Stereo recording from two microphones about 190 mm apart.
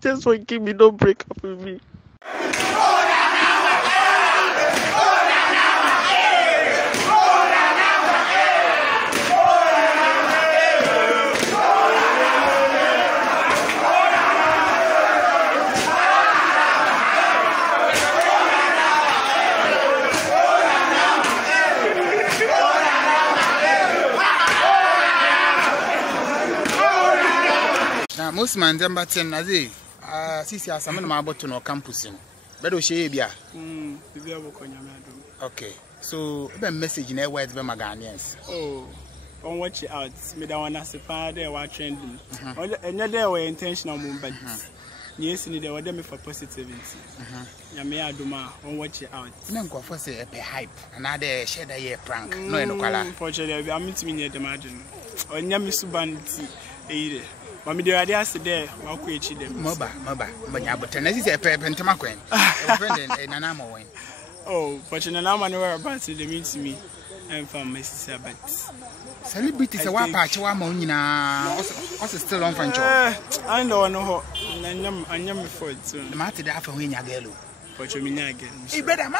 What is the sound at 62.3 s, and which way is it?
Speech, 10° right (ahead or behind).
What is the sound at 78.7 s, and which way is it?
Speech, 5° left (ahead or behind).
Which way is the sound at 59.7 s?
5° left (ahead or behind).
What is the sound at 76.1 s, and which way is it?
Speech, 5° left (ahead or behind).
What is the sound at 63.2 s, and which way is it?
Speech, 10° left (ahead or behind).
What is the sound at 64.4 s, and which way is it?
Speech, 15° right (ahead or behind).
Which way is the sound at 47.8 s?
15° right (ahead or behind).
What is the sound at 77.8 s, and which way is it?
Speech, 15° right (ahead or behind).